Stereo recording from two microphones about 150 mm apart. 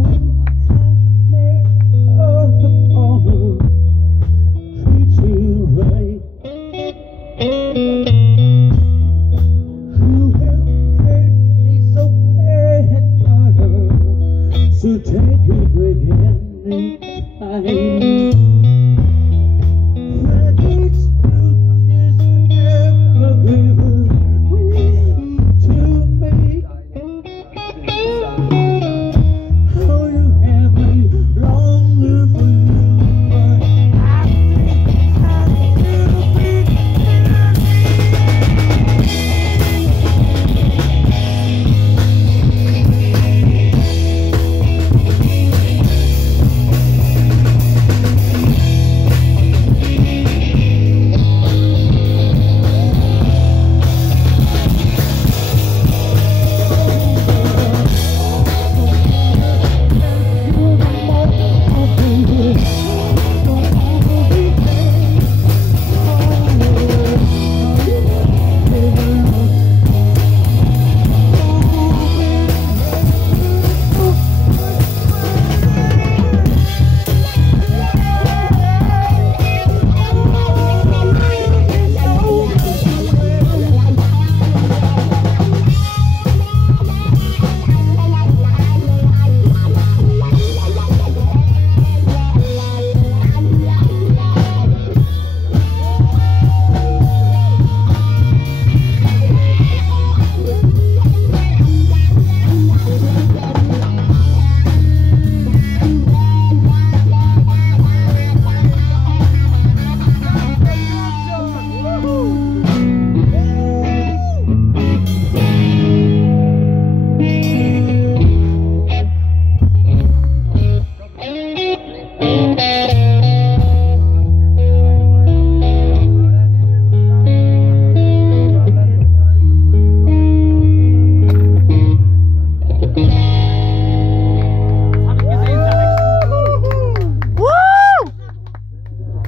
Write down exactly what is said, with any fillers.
So take a break any time. That each is ever given to me. How you have me longer for you, but I think I still be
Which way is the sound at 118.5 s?
25° right (ahead or behind).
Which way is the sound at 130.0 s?
Centre (ahead or behind).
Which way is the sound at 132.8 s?
15° right (ahead or behind).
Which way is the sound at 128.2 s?
Centre (ahead or behind).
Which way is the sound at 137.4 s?
Centre (ahead or behind).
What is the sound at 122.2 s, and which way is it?
Music, 15° right (ahead or behind).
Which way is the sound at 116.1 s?
45° right (ahead or behind).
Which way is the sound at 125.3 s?
10° right (ahead or behind).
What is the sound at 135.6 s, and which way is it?
Music, 35° right (ahead or behind).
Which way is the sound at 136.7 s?
35° right (ahead or behind).